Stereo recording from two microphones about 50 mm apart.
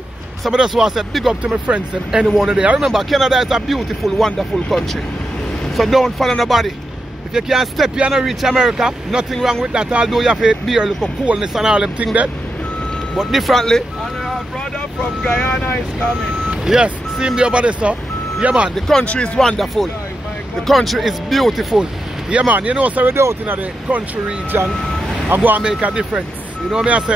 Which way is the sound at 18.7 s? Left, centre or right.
Centre.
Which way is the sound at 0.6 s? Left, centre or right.
Centre.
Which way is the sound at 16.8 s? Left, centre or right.
Centre.